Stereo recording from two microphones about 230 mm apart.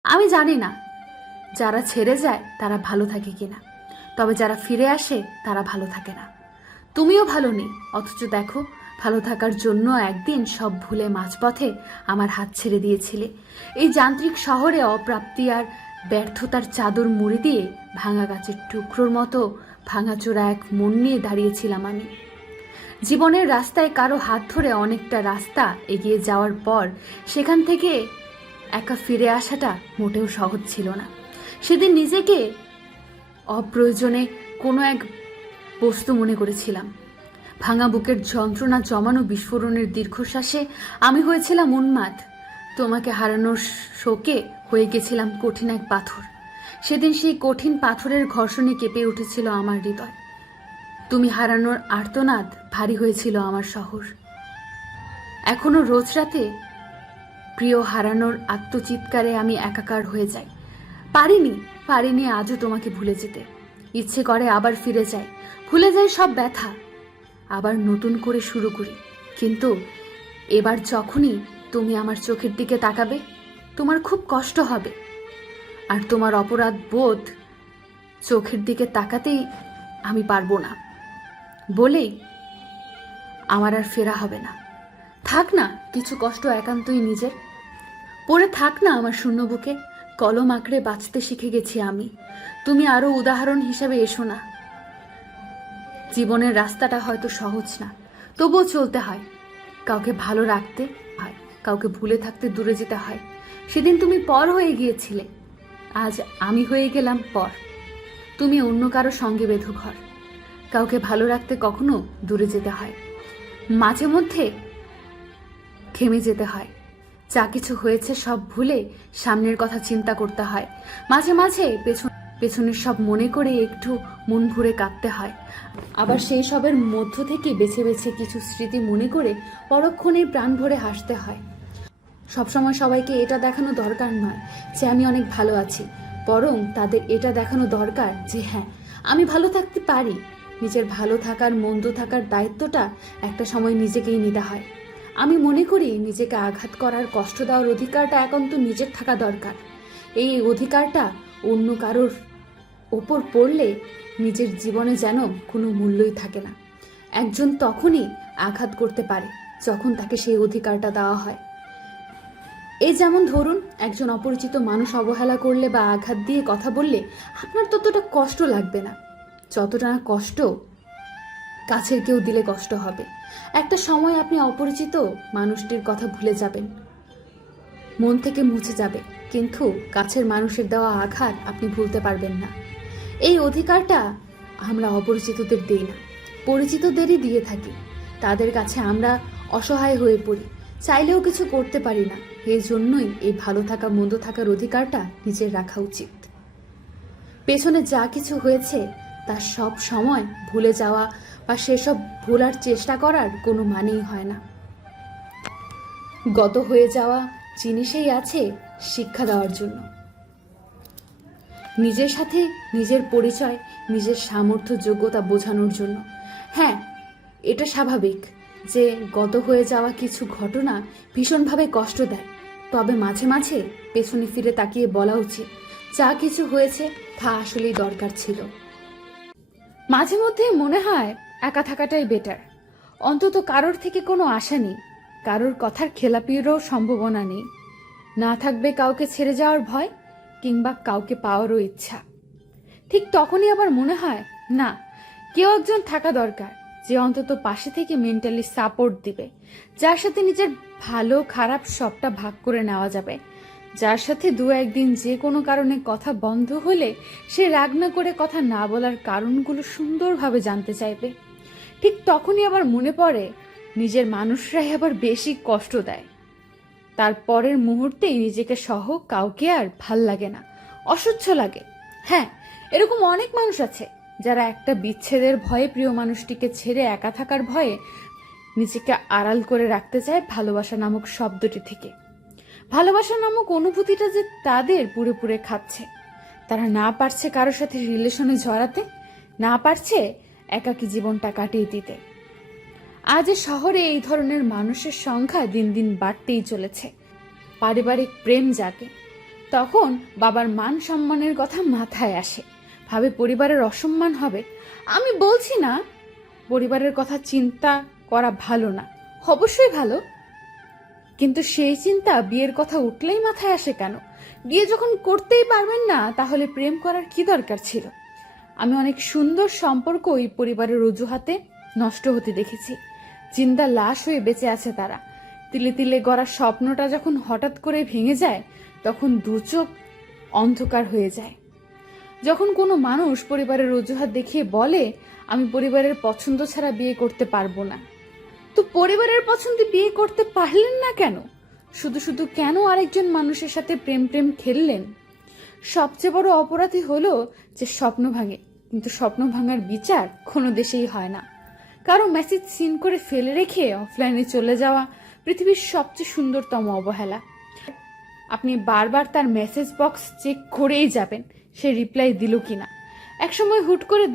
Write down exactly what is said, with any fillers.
আমি জানি না যারা ছেড়ে যায় তারা ভালো থাকে কিনা, তবে যারা ফিরে আসে তারা ভালো থাকে না। তুমিও ভালো নেই, অথচ দেখো ভালো থাকার জন্য একদিন সব ভুলে মাঝপথে আমার হাত ছেড়ে দিয়েছিলে। এই যান্ত্রিক শহরে অপ্রাপ্তি আর ব্যর্থতার চাদর মুড়ি দিয়ে ভাঙা গাছের টুকরোর মতো ভাঙাচোরা এক মন নিয়ে দাঁড়িয়েছিলাম আমি। জীবনের রাস্তায় কারো হাত ধরে অনেকটা রাস্তা এগিয়ে যাওয়ার পর সেখান থেকে একা ফিরে আসাটা মোটেও সহজ ছিল না। সেদিন নিজেকে অপ্রয়োজনে কোনো এক বস্তু মনে করেছিলাম। ভাঙা বুকের যন্ত্রণা জমানো বিস্ফোরণের দীর্ঘশ্বাসে আমি হয়েছিলাম উন্মাদ। তোমাকে হারানোর শোকে হয়ে গেছিলাম কঠিন এক পাথর। সেদিন সেই কঠিন পাথরের ঘর্ষণে কেঁপে উঠেছিল আমার হৃদয়। তুমি হারানোর আর্তনাদ ভারী হয়েছিল আমার শহর। এখনো রোজ রাতে প্রিয় হারানোর আত্মচিৎকারে আমি একাকার হয়ে যাই। পারিনি পারিনি আজও তোমাকে ভুলে যেতে। ইচ্ছে করে আবার ফিরে যাই, ভুলে যাই সব ব্যথা, আবার নতুন করে শুরু করি। কিন্তু এবার যখনই তুমি আমার চোখের দিকে তাকাবে তোমার খুব কষ্ট হবে, আর তোমার অপরাধ বোধ চোখের দিকে তাকাতেই আমি পারবো না বলেই আমার আর ফেরা হবে না। থাক না কিছু কষ্ট একান্তই নিজের, পড়ে থাক না আমার শূন্য বুকে। কলম আঁকড়ে বাঁচতে শিখে গেছি আমি, তুমি আরো উদাহরণ হিসাবে এসো না। জীবনের রাস্তাটা হয়তো সহজ না, তবুও চলতে হয়। কাউকে ভালো রাখতে হয়, কাউকে ভুলে থাকতে দূরে যেতে হয়। সেদিন তুমি পর হয়ে গিয়েছিলে, আজ আমি হয়ে গেলাম পর। তুমি অন্য কারো সঙ্গে বেঁধো ঘর। কাউকে ভালো রাখতে কখনো দূরে যেতে হয়, মাঝে মধ্যে থেমে যেতে হয়। যা কিছু হয়েছে সব ভুলে সামনের কথা চিন্তা করতে হয়। মাঝে মাঝে পেছন পেছনের সব মনে করে একটু মন ভরে কাঁদতে হয়। আবার সেই সবের মধ্য থেকে বেছে বেছে কিছু স্মৃতি মনে করে পরক্ষণেই প্রাণ ভরে হাসতে হয়। সবসময় সবাইকে এটা দেখানো দরকার নয় যে আমি অনেক ভালো আছি, বরং তাদের এটা দেখানো দরকার যে হ্যাঁ আমি ভালো থাকতে পারি। নিজের ভালো থাকার মন্দ থাকার দায়িত্বটা একটা সময় নিজেকেই নিতে হয়। আমি মনে করি নিজেকে আঘাত করার কষ্ট দেওয়ার অধিকারটা একান্ত নিজের থাকা দরকার। এই অধিকারটা অন্য কারোর ওপর পড়লে নিজের জীবনে যেন কোনো মূল্যই থাকে না। একজন তখনই আঘাত করতে পারে যখন তাকে সেই অধিকারটা দেওয়া হয়। এই যেমন ধরুন, একজন অপরিচিত মানুষ অবহেলা করলে বা আঘাত দিয়ে কথা বললে আপনার ততটা কষ্ট লাগবে না যতটা না কষ্ট কাছের কেউ দিলে কষ্ট হবে। একটা সময় আপনি অপরিচিত মানুষটির কথা ভুলে যাবেন, মন থেকে মুছে যাবে, কিন্তু কাছের মানুষের দেওয়া আঘাত আপনি ভুলতে পারবেন না। এই অধিকারটা আমরা অপরিচিতদের দিই না, পরিচিতদেরই দিয়ে থাকি। তাদের কাছে আমরা অসহায় হয়ে পড়ি, চাইলেও কিছু করতে পারি না। এই জন্যই এই ভালো থাকা মন্দ থাকার অধিকারটা নিজের রাখা উচিত। পেছনে যা কিছু হয়েছে তা সব সময় ভুলে যাওয়া বা সেসব ভোলার চেষ্টা করার কোনো মানেই হয় না। গত হয়ে যাওয়া জিনিসেই আছে শিক্ষা দেওয়ার জন্য। নিজের সাথে নিজের পরিচয়, নিজের সামর্থ্য যোগ্যতা বোঝানোর জন্য। হ্যাঁ, এটা স্বাভাবিক যে গত হয়ে যাওয়া কিছু ঘটনা ভীষণভাবে কষ্ট দেয়, তবে মাঝে মাঝে পেছনে ফিরে তাকিয়ে বলা উচিত যা কিছু হয়েছে তা আসলেই দরকার ছিল। মাঝে মধ্যে মনে হয় একা থাকাটাই বেটার। অন্তত কারোর থেকে কোনো আশা নেই, কারোর কথার খেলাপিরও সম্ভাবনা নেই, না থাকবে কাউকে ছেড়ে যাওয়ার ভয় কিংবা কাউকে পাওয়ারও ইচ্ছা। ঠিক তখনই আবার মনে হয় না, কেউ একজন থাকা দরকার যে অন্তত পাশে থেকে মেন্টালি সাপোর্ট দিবে, যার সাথে নিজের ভালো খারাপ সবটা ভাগ করে নেওয়া যাবে, যার সাথে দু একদিন যে কোনো কারণে কথা বন্ধ হলে সে রাগ না করে কথা না বলার কারণগুলো সুন্দরভাবে জানতে চাইবে। ঠিক তখনই আবার মনে পড়ে নিজের মানুষরাই আবার বেশি কষ্ট দেয়। তারপরের মুহূর্তেই নিজেকে সহ কাউকে আর ভাল লাগে না, অসহ্য লাগে। হ্যাঁ, এরকম অনেক মানুষ আছে যারা একটা বিচ্ছেদের ভয়ে, প্রিয় মানুষটিকে ছেড়ে একা থাকার ভয়ে নিজেকে আড়াল করে রাখতে চায় ভালোবাসা নামক শব্দটি থেকে। ভালোবাসা নামক অনুভূতিটা যে তাদের পুরে পুরে খাচ্ছে। তারা না পারছে কারোর সাথে রিলেশনে জড়াতে, না পারছে একাকী জীবনটা কাটিয়ে দিতে। আজ শহরে এই ধরনের মানুষের সংখ্যা দিন দিন বাড়তেই চলেছে। পারিবারিক প্রেম জাগে, তখন বাবার মান সম্মানের কথা মাথায় আসে, ভাবে পরিবারের অসম্মান হবে। আমি বলছি না পরিবারের কথা চিন্তা করা ভালো না, অবশ্যই ভালো, কিন্তু সেই চিন্তা বিয়ের কথা উঠলেই মাথায় আসে কেন? বিয়ে যখন করতেই পারবেন না তাহলে প্রেম করার কি দরকার ছিল? আমি অনেক সুন্দর সম্পর্ক ওই পরিবারের অজুহাতে নষ্ট হতে দেখেছি। জিন্দা লাশ হয়ে বেঁচে আছে তারা। তিলে তিলে গড়া স্বপ্নটা যখন হঠাৎ করে ভেঙে যায় তখন দু চোখ অন্ধকার হয়ে যায়। যখন কোনো মানুষ পরিবারের অজুহাত দেখিয়ে বলে আমি পরিবারের পছন্দ ছাড়া বিয়ে করতে পারবো না, তো পরিবারের পছন্দে বিয়ে করতে পারলেন না কেন? শুধু শুধু কেন আরেকজন মানুষের সাথে প্রেম প্রেম খেললেন? সবচেয়ে বড় অপরাধী হলো যে স্বপ্ন ভাঙে, কিন্তু স্বপ্ন ভাঙার বিচার কোনো দেশেই হয় না। কারো মেসেজ সিন করে ফেলে রেখে অফলাইনে চলে যাওয়া পৃথিবীর সবচেয়ে সুন্দরতম অবহেলা। আপনি বারবার তার মেসেজ বক্স চেক করেই যাবেন সে রিপ্লাই দিল কিনা। একসময় হুট করে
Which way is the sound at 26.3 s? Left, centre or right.
Centre.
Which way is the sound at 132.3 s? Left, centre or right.
Left.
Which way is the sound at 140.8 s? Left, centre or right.
Centre.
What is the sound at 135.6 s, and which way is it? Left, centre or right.
A woman's voice, left.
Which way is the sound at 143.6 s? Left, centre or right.
Centre.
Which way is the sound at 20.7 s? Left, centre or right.
Centre.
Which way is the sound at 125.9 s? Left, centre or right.
Centre.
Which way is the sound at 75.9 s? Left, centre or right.
Centre.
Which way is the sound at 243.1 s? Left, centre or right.
Centre.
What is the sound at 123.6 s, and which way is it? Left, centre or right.
A woman's voice, centre.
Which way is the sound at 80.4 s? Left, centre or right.
Centre.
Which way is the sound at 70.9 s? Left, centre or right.
Centre.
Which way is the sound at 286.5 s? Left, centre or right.
Left.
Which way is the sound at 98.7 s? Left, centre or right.
Centre.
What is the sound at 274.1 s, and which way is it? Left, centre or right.
A woman's voice, left.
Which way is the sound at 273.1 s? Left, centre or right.
Centre.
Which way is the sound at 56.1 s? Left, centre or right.
Centre.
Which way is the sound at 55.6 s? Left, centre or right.
Centre.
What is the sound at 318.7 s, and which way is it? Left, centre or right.
A woman's voice, centre.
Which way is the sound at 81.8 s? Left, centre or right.
Centre.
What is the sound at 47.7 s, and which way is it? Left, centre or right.
Speech, centre.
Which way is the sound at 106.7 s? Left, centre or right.
Centre.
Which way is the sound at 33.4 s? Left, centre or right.
Centre.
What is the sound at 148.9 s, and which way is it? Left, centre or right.
A woman's voice, left.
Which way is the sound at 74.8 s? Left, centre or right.
Centre.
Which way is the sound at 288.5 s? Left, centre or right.
Centre.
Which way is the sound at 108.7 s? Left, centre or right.
Centre.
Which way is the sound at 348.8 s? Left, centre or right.
Centre.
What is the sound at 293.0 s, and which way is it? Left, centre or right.
A woman's voice, centre.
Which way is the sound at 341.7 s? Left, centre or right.
Centre.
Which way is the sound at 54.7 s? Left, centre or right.
Centre.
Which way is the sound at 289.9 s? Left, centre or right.
Centre.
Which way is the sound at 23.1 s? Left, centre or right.
Centre.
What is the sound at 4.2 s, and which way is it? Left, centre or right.
A woman's voice, centre.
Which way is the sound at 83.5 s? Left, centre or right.
Centre.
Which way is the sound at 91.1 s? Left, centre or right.
Centre.